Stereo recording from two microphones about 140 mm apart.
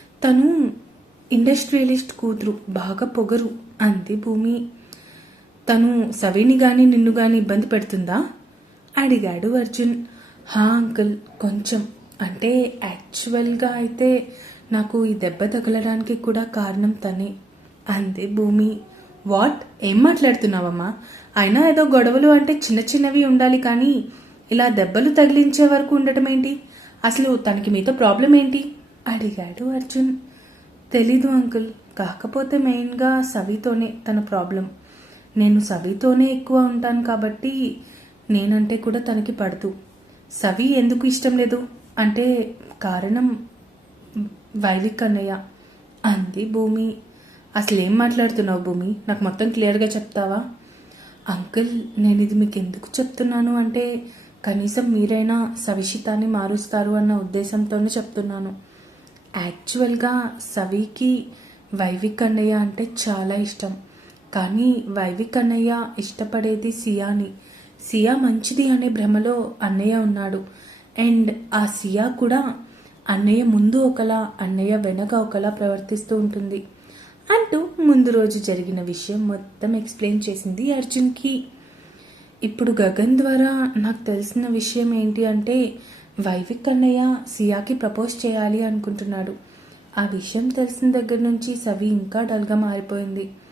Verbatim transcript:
తను ఇండస్ట్రియలిస్ట్ కూతురు, బాగా పొగరు అంది భూమి. తను సవిని గాని నిన్ను గాని ఇబ్బంది పెడుతుందా అడిగాడు అర్జున్. హా అంకుల్, కొంచెం. అంటే యాక్చువల్గా అయితే నాకు ఈ దెబ్బ తగలడానికి కూడా కారణం తనే అంది భూమి. వాట్? ఏం మాట్లాడుతున్నావమ్మా? అయినా ఏదో గొడవలు అంటే చిన్న చిన్నవి ఉండాలి కానీ ఇలా దెబ్బలు తగిలించే వరకు ఉండటం ఏంటి? అసలు తనకి మీతో ప్రాబ్లం ఏంటి అడిగాడు అర్జున్. తెలీదు అంకుల్, కాకపోతే మెయిన్గా సవితోనే తన ప్రాబ్లం. నేను సవితోనే ఎక్కువ ఉంటాను కాబట్టి నేనంటే కూడా తనకి పడదు. సవి ఎందుకు ఇష్టం లేదు అంటే కారణం వైవిక్ అన్నయ్య అంది భూమి. అసలు ఏం మాట్లాడుతున్నావు భూమి? నాకు మొత్తం క్లియర్గా చెప్తావా? అంకుల్, నేను ఇది మీకు ఎందుకు చెప్తున్నాను అంటే కనీసం మీరైనా సవిషితాన్ని మారుస్తారు అన్న ఉద్దేశంతోనే చెప్తున్నాను. యాక్చువల్గా సవికి వైవిక్ అన్నయ్య అంటే చాలా ఇష్టం. కానీ వైవిక్ అన్నయ్య ఇష్టపడేది సియాని. సియా మంచిది అనే భ్రమలో అన్నయ్య ఉన్నాడు. అండ్ ఆ సియా కూడా అన్నయ్య ముందు ఒకలా అన్నయ్య వెనక ఒకలా ప్రవర్తిస్తూ ఉంటుంది అంటూ ముందు రోజు జరిగిన విషయం మొత్తం ఎక్స్ప్లెయిన్ చేసింది అర్జున్కి. ఇప్పుడు గగన్ ద్వారా నాకు తెలిసిన విషయం ఏంటి అంటే వైవిక్ అన్నయ్య సియాకి ప్రపోజ్ చేయాలి అనుకుంటున్నాడు. ఆ విషయం తెలిసిన దగ్గర నుంచి సవి ఇంకా డల్గా మారిపోయింది.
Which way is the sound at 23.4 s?
25° right (ahead or behind).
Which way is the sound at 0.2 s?
25° right (ahead or behind).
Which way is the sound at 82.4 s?
30° right (ahead or behind).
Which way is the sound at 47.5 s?
25° right (ahead or behind).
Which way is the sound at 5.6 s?
25° right (ahead or behind).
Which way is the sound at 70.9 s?
30° right (ahead or behind).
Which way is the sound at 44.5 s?
25° right (ahead or behind).